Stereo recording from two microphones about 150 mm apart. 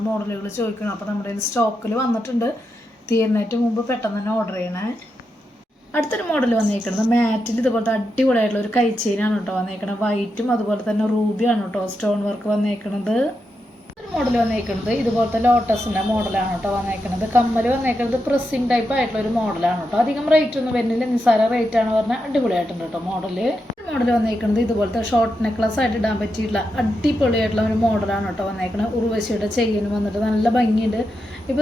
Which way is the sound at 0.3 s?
15° left (ahead or behind).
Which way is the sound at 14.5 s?
10° right (ahead or behind).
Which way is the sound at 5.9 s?
10° left (ahead or behind).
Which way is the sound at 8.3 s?
10° left (ahead or behind).